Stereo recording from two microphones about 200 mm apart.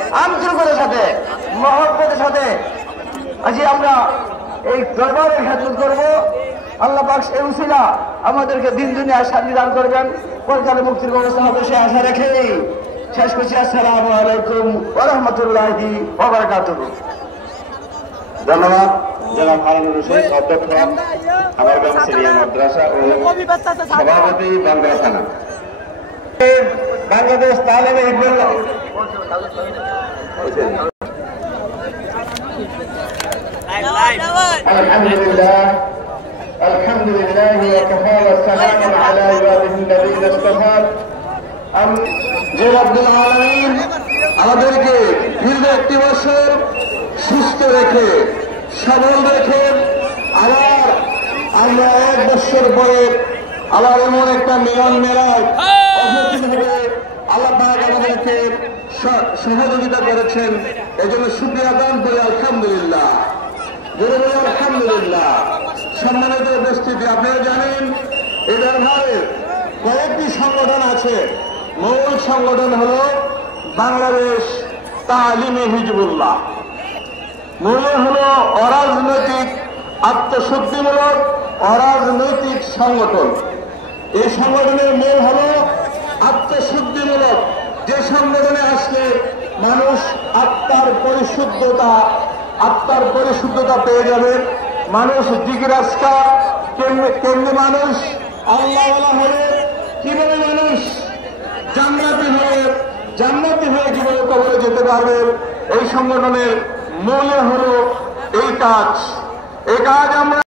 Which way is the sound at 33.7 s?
Centre (ahead or behind).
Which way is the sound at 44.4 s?
50° left (ahead or behind).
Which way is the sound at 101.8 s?
60° right (ahead or behind).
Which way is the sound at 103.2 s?
45° right (ahead or behind).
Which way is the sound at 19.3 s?
35° right (ahead or behind).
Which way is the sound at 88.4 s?
50° left (ahead or behind).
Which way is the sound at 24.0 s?
55° right (ahead or behind).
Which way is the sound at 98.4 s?
35° right (ahead or behind).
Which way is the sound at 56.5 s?
45° left (ahead or behind).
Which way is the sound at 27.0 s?
75° right (ahead or behind).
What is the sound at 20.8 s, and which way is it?
A man's voice, 55° left (ahead or behind).